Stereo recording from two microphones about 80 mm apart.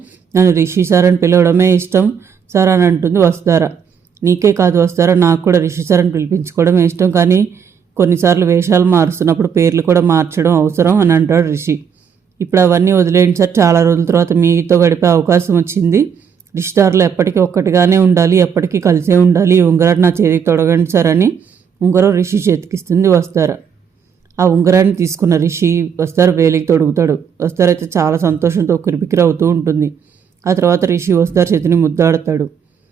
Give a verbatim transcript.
నన్ను రిషి సార్ అని పిలవడమే ఇష్టం సార్ అని అంటుంది వసుధార. నీకే కాదు వసుధార, నాకు కూడా రిషి సార్ అని పిలిపించుకోవడమే ఇష్టం, కానీ కొన్నిసార్లు వేషాలు మారుస్తున్నప్పుడు పేర్లు కూడా మార్చడం అవసరం అని అంటాడు రిషి. ఇప్పుడు అవన్నీ వదిలేయండి సార్, చాలా రోజుల తర్వాత మీతో గడిపే అవకాశం వచ్చింది. రిషిదారులు ఎప్పటికీ ఒక్కటిగానే ఉండాలి, ఎప్పటికీ కలిసే ఉండాలి. ఈ ఉంగరాన్ని నా చేతికి తొడగండి సార్ అని ఉంగరం రిషి చేతికిస్తుంది వసుధార. ఆ ఉంగరాన్ని తీసుకున్న రిషి వసుధార వేలికి తొడుగుతాడు. వసుధార అయితే చాలా సంతోషంతో ఉక్కిరిబిక్కిరి అవుతూ ఉంటుంది. ఆ తర్వాత రిషి వసుధార చేతిని ముద్దాడతాడు.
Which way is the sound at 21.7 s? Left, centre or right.
Right.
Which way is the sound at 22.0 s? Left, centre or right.
Right.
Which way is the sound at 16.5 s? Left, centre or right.
Right.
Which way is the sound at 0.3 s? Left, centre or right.
Right.